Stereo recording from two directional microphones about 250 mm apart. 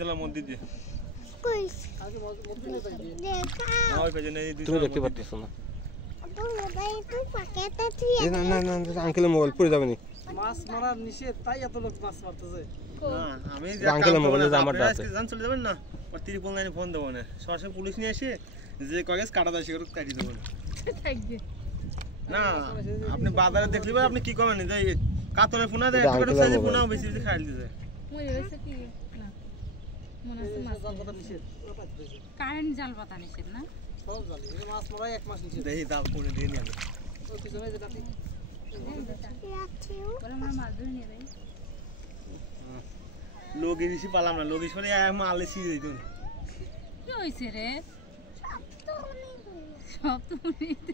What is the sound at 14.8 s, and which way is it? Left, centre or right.
A man's voice, right.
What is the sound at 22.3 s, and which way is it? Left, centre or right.
Speech, right.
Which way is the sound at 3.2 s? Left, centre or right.
Centre.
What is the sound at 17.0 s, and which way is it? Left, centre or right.
Speech, right.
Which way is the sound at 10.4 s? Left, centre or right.
Left.